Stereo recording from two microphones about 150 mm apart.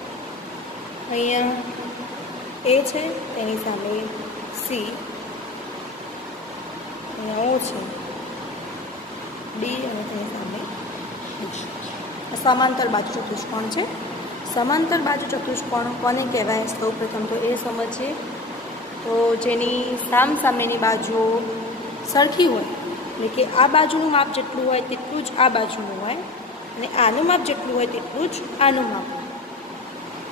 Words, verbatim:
અહીંયા એ છે તેની સામે સી, અહીંયા ઓ છે ડી અને તેની સામે એચ. સમાંતર બાજુ ચતુષ્કોણ છે. સમાંતર બાજુ ચતુષ્કોણ કોને કહેવાય? સૌ પ્રથમ તો એ સમજીએ. તો જેની સામ સામેની બાજુઓ સરખી હોય, એટલે કે આ બાજુનું માપ જેટલું હોય તેટલું જ આ બાજુનું હોય અને આનું માપ જેટલું હોય તેટલું જ આનું માપ હોય.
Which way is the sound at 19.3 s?
10° left (ahead or behind).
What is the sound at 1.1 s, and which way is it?
Speech, 50° left (ahead or behind).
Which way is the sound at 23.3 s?
40° left (ahead or behind).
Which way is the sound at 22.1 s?
25° left (ahead or behind).